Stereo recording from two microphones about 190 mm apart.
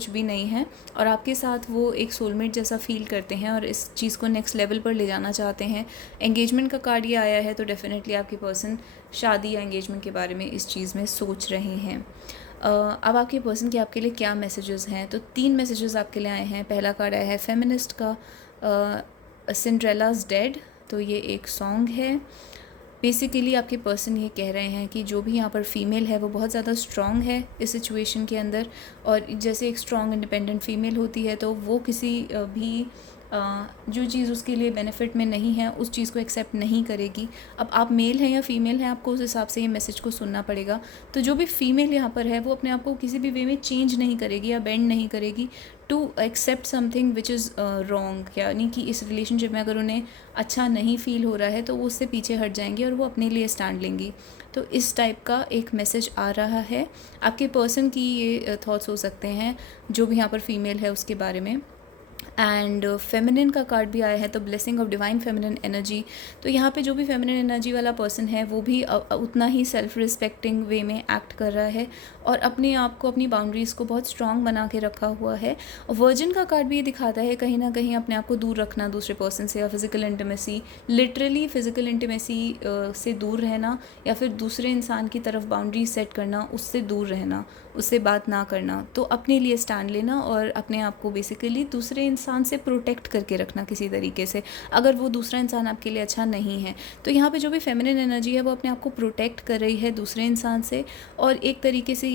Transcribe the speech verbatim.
कुछ भी नहीं है और आपके साथ वो एक सोलमेट जैसा फील करते हैं और इस चीज़ को नेक्स्ट लेवल पर ले जाना चाहते हैं। एंगेजमेंट का कार्ड ये आया है, तो डेफिनेटली आपके पर्सन शादी या एंगेजमेंट के बारे में इस चीज़ में सोच रहे हैं। Uh, अब आपके पर्सन के आपके लिए क्या मैसेजेस हैं, तो तीन मैसेजेस आपके लिए आए हैं। पहला कार्ड आया है फेमिनिस्ट का, सिंड्रेला's डेड, तो ये एक सॉन्ग है। बेसिकली आपके पर्सन ये कह रहे हैं कि जो भी यहाँ पर फीमेल है वो बहुत ज़्यादा स्ट्रॉन्ग है इस सिचुएशन के अंदर, और जैसे एक स्ट्रॉन्ग इंडिपेंडेंट फीमेल होती है तो वो किसी भी जो चीज़ उसके लिए बेनिफिट में नहीं है उस चीज़ को एक्सेप्ट नहीं करेगी। अब आप मेल हैं या फीमेल हैं, आपको उस हिसाब से ये मैसेज को सुनना पड़ेगा। तो जो भी फीमेल यहाँ पर है वो अपने आप को किसी भी वे में चेंज नहीं करेगी या बेंड नहीं करेगी to accept something which is wrong, यानी कि इस रिलेशनशिप में अगर उन्हें अच्छा नहीं फील हो रहा है तो वो उससे पीछे हट जाएंगी और वो अपने लिए स्टैंड लेंगी। तो इस टाइप का एक मैसेज आ रहा है। आपके पर्सन की ये थॉट्स हो सकते हैं जो भी यहाँ पर फीमेल है उसके बारे में। एंड फेमिनिन का कार्ड भी आया है, तो blessing of divine feminine energy. तो यहाँ पे जो भी फेमिनिन एनर्जी वाला पर्सन है वो भी उतना ही सेल्फ रिस्पेक्टिंग वे में एक्ट कर रहा है और अपने आप को, अपनी बाउंड्रीज़ को बहुत स्ट्रॉन्ग बना के रखा हुआ है। वर्जिन का कार्ड भी ये दिखाता है कहीं ना कहीं अपने आप को दूर रखना दूसरे पर्सन से, या physical intimacy, literally physical intimacy से दूर रहना, या फिर दूसरे इंसान की तरफ बाउंड्री सेट करना, उससे दूर रहना, उससे बात ना करना। तो अपने लिए स्टैंड लेना और अपने आप को बेसिकली दूसरे इंसान से प्रोटेक्ट करके रखना किसी तरीके से, अगर वो दूसरा इंसान आपके लिए अच्छा नहीं है। तो यहाँ पे जो भी फेमिनिन एनर्जी है वो अपने आप को प्रोटेक्ट कर रही है दूसरे इंसान से, और एक तरीके से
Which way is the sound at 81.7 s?
60° left (ahead or behind).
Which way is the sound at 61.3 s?
60° left (ahead or behind).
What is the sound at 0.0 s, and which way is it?
A woman's voice, 60° left (ahead or behind).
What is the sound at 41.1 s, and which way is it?
A woman's voice, 60° left (ahead or behind).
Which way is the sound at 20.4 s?
60° left (ahead or behind).